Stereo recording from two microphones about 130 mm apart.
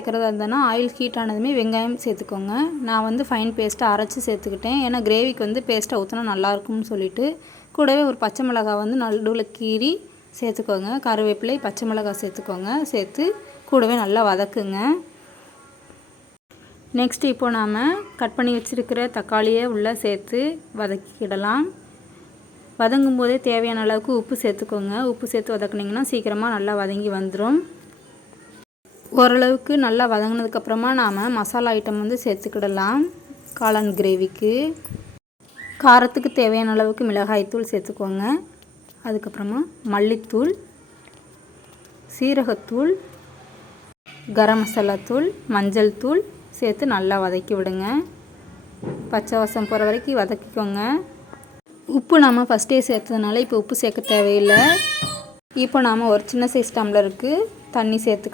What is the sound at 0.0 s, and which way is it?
A woman's voice, 25° left (ahead or behind).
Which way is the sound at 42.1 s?
20° left (ahead or behind).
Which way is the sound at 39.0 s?
20° left (ahead or behind).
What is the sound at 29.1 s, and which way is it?
Speech, 20° left (ahead or behind).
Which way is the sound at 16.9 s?
15° left (ahead or behind).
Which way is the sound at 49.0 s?
20° left (ahead or behind).